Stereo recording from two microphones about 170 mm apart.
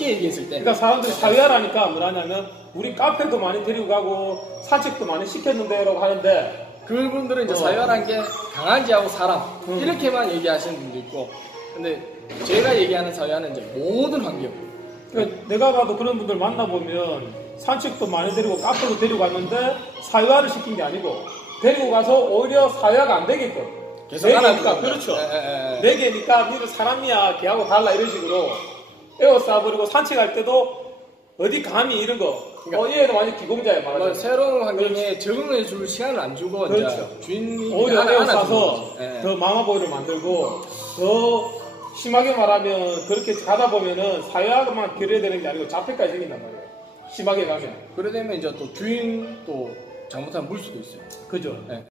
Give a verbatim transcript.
얘기했을 때, 그러니까 사람들이 사회화라니까 뭐라냐면 우리 카페도 많이 데리고 가고 산책도 많이 시켰는데라고 하는데, 그분들은 이제 어. 사회화라는 게 강아지하고 사람 음. 이렇게만 얘기하시는 분도 있고, 근데 제가 얘기하는 사회화는 이제 모든 환경. 그러니까 내가 봐도 그런 분들 만나보면 산책도 많이 데리고 카페도 데리고 갔는데 사회화를 시킨 게 아니고 데리고 가서 오히려 사회화가 안 되게끔 계속 내 개니까, 그렇죠. 에, 에, 에. 내 개니까 니들 사람이야, 걔하고 달라 이런 식으로 에워싸버리고 산책할 때도 어디 감히 이런 거, 그러니까, 어, 얘는 완전 기공자야 말하자면. 새로운 환경에 적응해 줄 시간을 안 주고, 그렇죠. 주인이 오히려 에워싸서 더 마마보이를 만들고, 더 심하게 말하면 그렇게 가다 보면은 사회화만 필요해야 되는 게 아니고 자폐까지 생긴단 말이에요. 심하게 가면. 그래 되면 이제 또 주인 또 잘못하면 물 수도 있어요. 그죠? 네.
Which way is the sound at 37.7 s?
20° left (ahead or behind).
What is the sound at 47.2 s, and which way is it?
A man's voice, 15° left (ahead or behind).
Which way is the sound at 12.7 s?
5° right (ahead or behind).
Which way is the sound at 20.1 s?
15° left (ahead or behind).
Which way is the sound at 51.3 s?
15° left (ahead or behind).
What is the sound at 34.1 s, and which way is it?
A man's voice, 10° right (ahead or behind).